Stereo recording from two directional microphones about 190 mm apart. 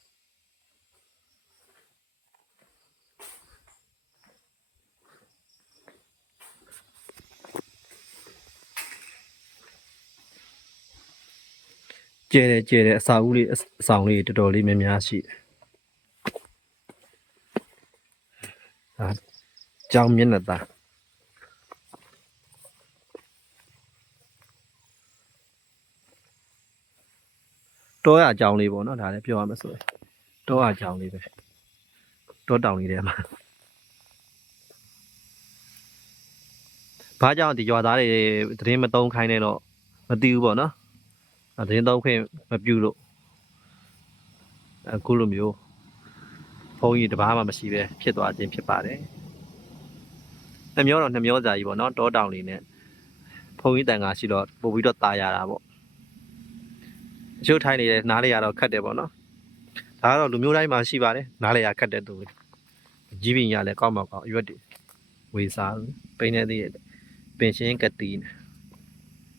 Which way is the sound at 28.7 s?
30° right (ahead or behind).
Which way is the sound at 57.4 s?
5° left (ahead or behind).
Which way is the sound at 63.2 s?
5° left (ahead or behind).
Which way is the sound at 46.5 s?
20° left (ahead or behind).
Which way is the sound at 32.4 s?
10° left (ahead or behind).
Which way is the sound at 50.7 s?
10° left (ahead or behind).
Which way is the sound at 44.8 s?
10° left (ahead or behind).